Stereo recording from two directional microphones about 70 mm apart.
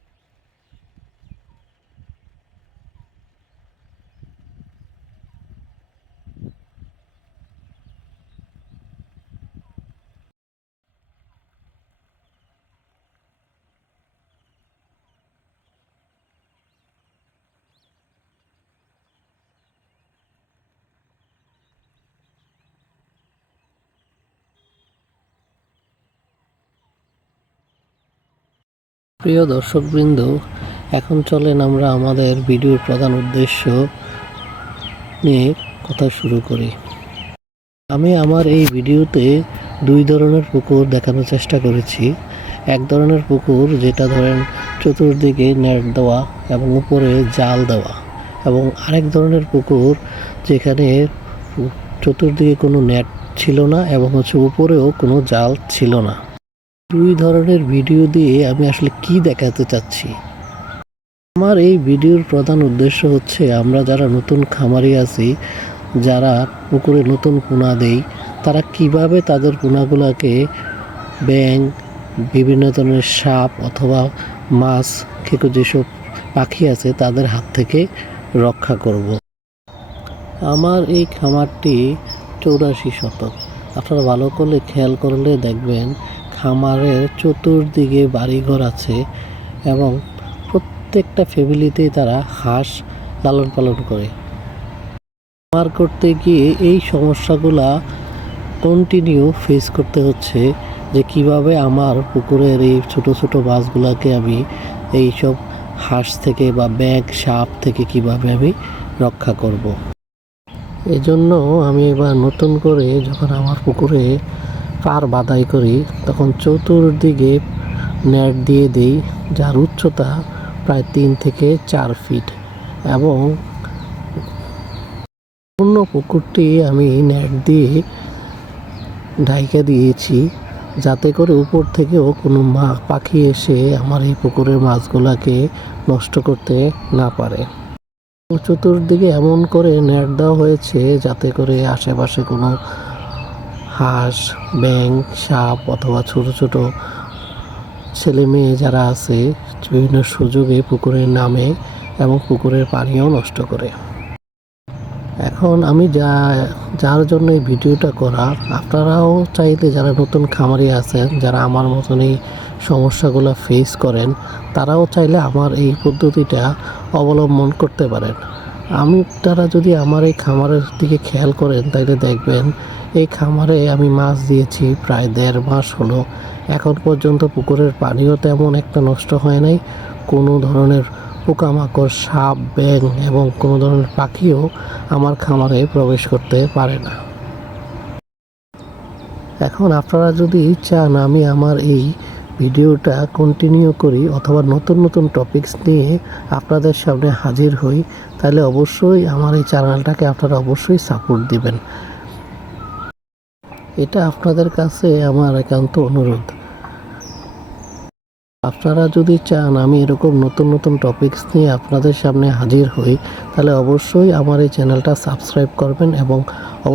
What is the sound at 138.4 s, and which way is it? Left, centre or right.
Speech, right.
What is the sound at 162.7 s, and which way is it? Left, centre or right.
Speech, right.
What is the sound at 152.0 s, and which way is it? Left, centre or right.
Speech, right.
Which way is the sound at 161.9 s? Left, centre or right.
Right.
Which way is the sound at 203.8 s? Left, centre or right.
Right.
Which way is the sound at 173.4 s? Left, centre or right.
Right.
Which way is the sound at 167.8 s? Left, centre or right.
Right.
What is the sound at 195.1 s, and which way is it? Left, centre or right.
Speech, right.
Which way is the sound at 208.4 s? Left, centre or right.
Right.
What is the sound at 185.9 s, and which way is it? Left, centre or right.
Speech, right.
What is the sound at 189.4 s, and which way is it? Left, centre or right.
Speech, right.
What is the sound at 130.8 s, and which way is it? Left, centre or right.
Speech, right.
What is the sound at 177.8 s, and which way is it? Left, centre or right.
Speech, right.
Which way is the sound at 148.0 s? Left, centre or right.
Right.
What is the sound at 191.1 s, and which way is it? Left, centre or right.
Speech, right.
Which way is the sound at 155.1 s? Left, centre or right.
Right.